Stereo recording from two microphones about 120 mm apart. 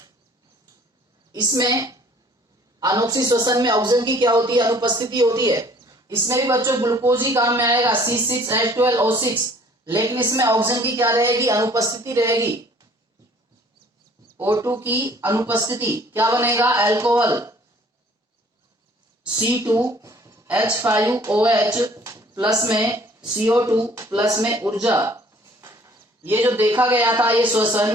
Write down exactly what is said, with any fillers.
इसमें अनोक्सी श्वसन में ऑक्सीजन की क्या होती है, अनुपस्थिति होती है। इसमें भी बच्चों ग्लूकोज ही काम में आएगा, C six H twelve O six, लेकिन इसमें ऑक्सीजन की क्या रहेगी, अनुपस्थिति रहेगी, ओ टू की अनुपस्थिति। क्या बनेगा, alcohol C to H five O H plus में सी ओ टू प्लस में ऊर्जा। ये जो देखा गया था ये श्वसन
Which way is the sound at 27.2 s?
15° right (ahead or behind).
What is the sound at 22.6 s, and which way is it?
Speech, 25° right (ahead or behind).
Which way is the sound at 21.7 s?
25° right (ahead or behind).